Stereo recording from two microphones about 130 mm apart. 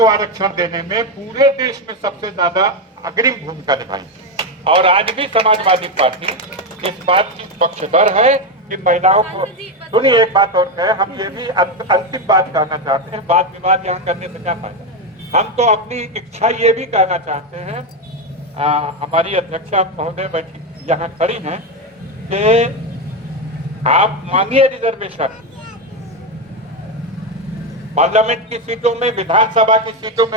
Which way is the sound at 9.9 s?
35° right (ahead or behind).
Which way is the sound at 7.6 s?
60° right (ahead or behind).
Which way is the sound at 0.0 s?
30° right (ahead or behind).